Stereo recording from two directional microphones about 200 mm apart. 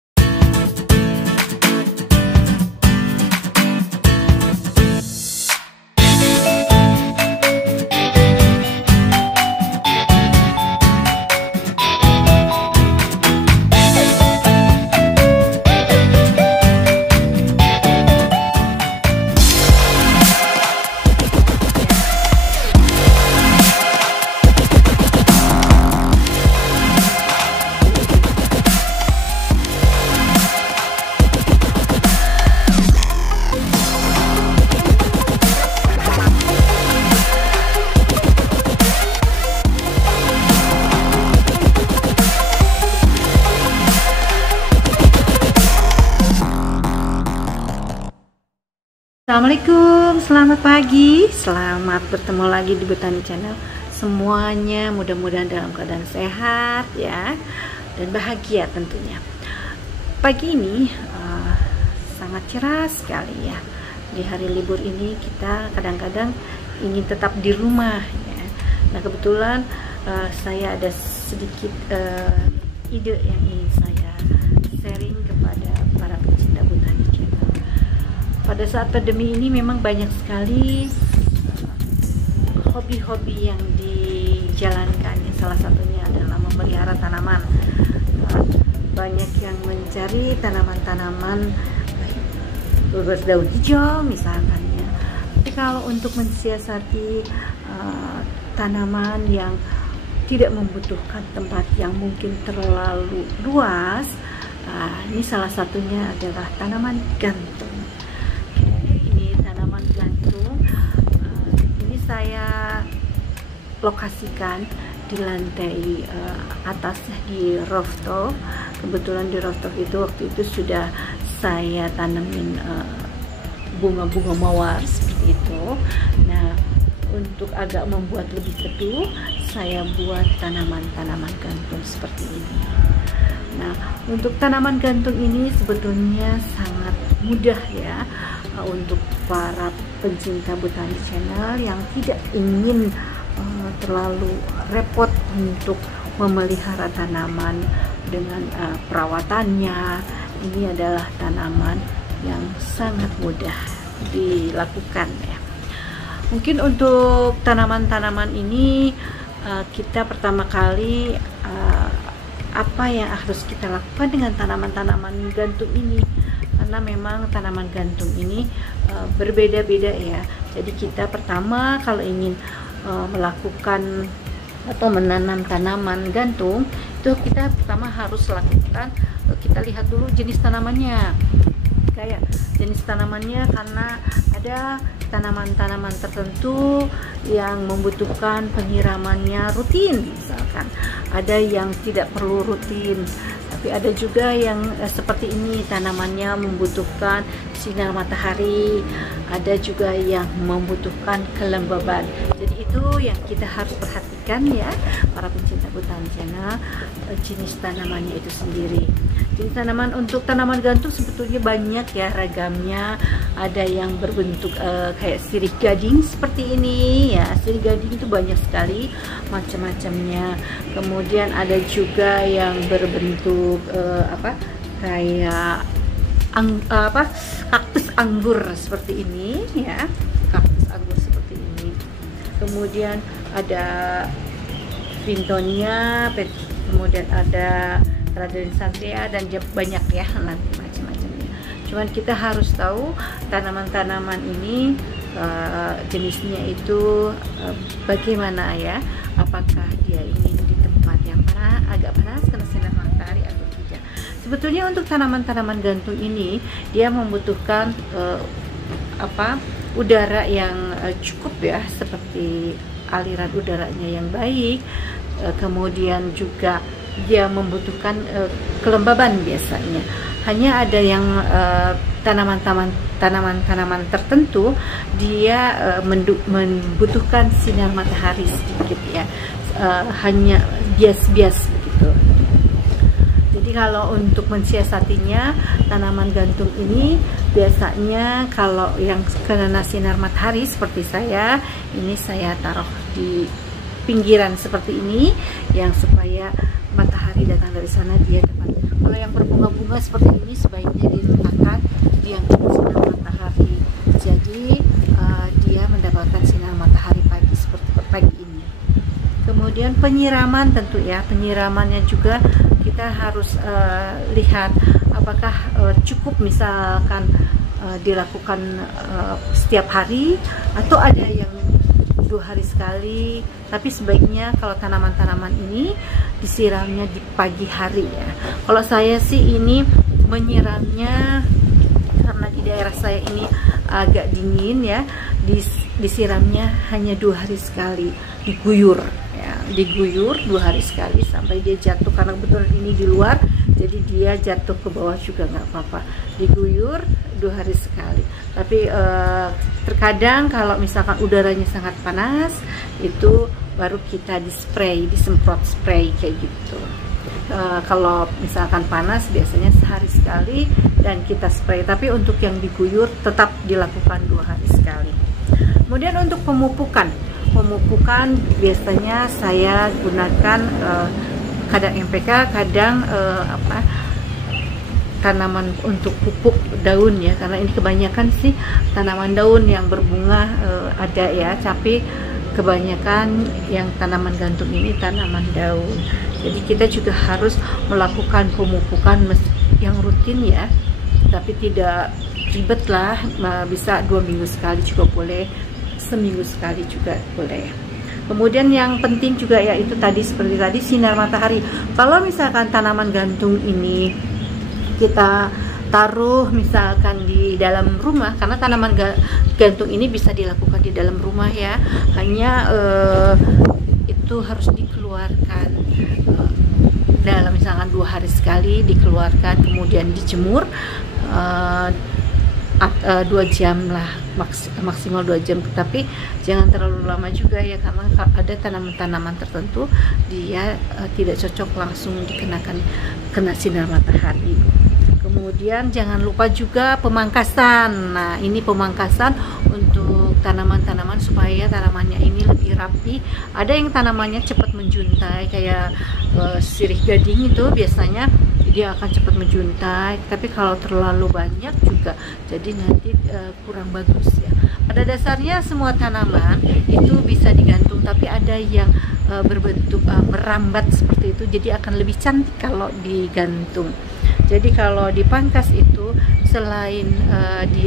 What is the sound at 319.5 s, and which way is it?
Speech, 10° right (ahead or behind).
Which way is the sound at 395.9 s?
10° right (ahead or behind).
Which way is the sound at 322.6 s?
10° right (ahead or behind).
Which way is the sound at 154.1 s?
5° left (ahead or behind).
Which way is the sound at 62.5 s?
10° left (ahead or behind).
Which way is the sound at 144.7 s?
15° left (ahead or behind).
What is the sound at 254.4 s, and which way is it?
Speech, 5° right (ahead or behind).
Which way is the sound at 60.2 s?
5° left (ahead or behind).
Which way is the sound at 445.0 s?
Centre (ahead or behind).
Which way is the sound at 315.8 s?
10° right (ahead or behind).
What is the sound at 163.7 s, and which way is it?
Speech, centre (ahead or behind).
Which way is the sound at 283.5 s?
10° right (ahead or behind).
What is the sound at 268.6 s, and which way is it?
A woman's voice, 5° right (ahead or behind).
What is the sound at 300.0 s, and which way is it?
A woman's voice, 20° right (ahead or behind).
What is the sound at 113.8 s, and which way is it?
Speech, 5° left (ahead or behind).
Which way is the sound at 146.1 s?
15° left (ahead or behind).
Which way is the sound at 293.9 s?
5° right (ahead or behind).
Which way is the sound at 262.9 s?
10° right (ahead or behind).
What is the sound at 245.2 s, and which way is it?
Speech, 5° right (ahead or behind).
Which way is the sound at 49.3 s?
5° left (ahead or behind).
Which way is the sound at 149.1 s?
10° left (ahead or behind).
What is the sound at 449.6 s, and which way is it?
Speech, 5° right (ahead or behind).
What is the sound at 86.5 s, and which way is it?
A woman's voice, 10° left (ahead or behind).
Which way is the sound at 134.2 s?
10° left (ahead or behind).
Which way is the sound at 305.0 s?
15° right (ahead or behind).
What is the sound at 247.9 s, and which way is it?
Speech, 10° right (ahead or behind).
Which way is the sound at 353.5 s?
5° right (ahead or behind).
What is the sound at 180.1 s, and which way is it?
Speech, 5° left (ahead or behind).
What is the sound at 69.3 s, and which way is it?
A woman's voice, 5° left (ahead or behind).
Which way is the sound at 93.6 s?
10° left (ahead or behind).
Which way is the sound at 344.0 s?
10° right (ahead or behind).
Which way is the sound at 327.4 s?
10° right (ahead or behind).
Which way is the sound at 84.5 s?
5° left (ahead or behind).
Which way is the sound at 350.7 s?
5° right (ahead or behind).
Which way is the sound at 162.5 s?
5° left (ahead or behind).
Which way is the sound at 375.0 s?
5° right (ahead or behind).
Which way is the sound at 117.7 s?
10° left (ahead or behind).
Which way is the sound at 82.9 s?
5° left (ahead or behind).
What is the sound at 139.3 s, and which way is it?
Speech, 15° left (ahead or behind).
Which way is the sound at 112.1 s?
5° left (ahead or behind).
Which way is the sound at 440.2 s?
Centre (ahead or behind).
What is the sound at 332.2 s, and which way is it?
A woman's voice, 10° right (ahead or behind).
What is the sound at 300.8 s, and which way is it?
Speech, centre (ahead or behind).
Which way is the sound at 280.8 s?
5° right (ahead or behind).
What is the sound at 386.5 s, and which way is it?
A woman's voice, 5° right (ahead or behind).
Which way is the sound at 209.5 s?
5° left (ahead or behind).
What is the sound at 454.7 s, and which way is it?
Speech, 5° right (ahead or behind).